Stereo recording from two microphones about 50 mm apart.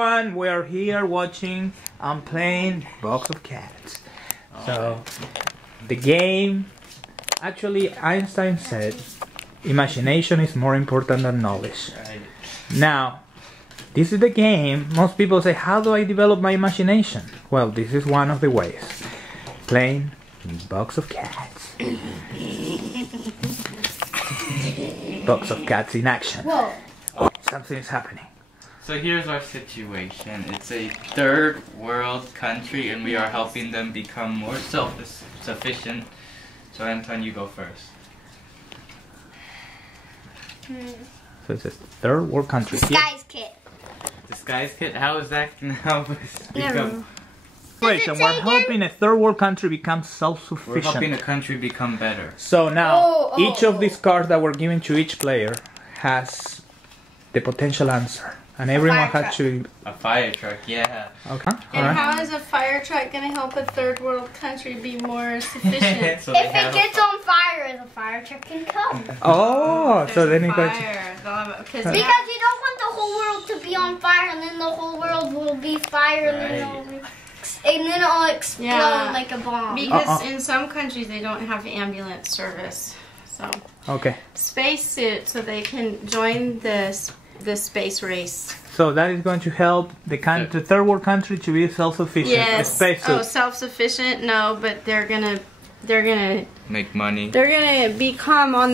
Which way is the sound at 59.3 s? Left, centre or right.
Centre.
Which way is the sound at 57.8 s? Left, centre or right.
Centre.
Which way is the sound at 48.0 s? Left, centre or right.
Centre.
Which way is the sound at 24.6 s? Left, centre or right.
Centre.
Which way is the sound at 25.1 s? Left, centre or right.
Centre.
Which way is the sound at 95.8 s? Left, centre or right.
Right.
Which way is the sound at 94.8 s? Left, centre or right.
Centre.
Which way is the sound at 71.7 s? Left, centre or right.
Centre.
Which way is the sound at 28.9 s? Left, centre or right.
Left.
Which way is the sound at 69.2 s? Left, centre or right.
Centre.